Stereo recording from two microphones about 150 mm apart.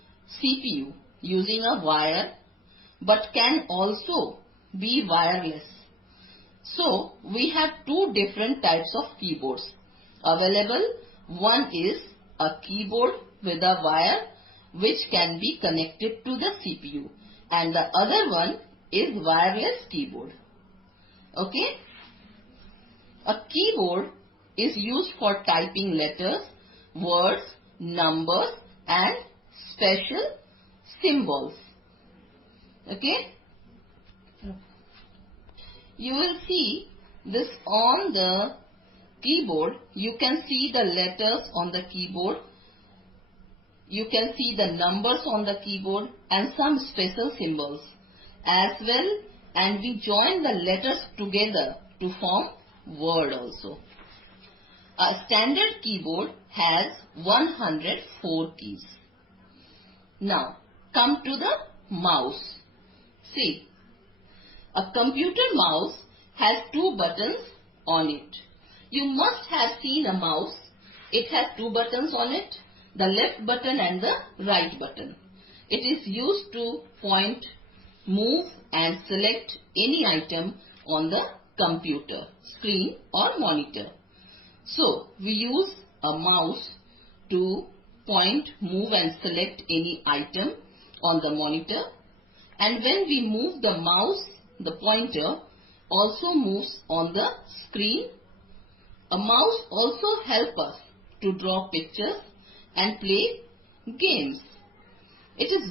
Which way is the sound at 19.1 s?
55° right (ahead or behind).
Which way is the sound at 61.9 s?
70° right (ahead or behind).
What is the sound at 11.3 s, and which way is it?
A woman's voice, 60° right (ahead or behind).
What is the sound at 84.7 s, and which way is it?
Speech, 65° right (ahead or behind).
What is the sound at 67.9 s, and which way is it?
Speech, 70° right (ahead or behind).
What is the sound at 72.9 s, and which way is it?
Speech, 70° right (ahead or behind).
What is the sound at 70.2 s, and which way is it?
A woman's voice, 85° right.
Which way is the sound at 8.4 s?
65° right (ahead or behind).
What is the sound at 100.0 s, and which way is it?
Speech, 70° right (ahead or behind).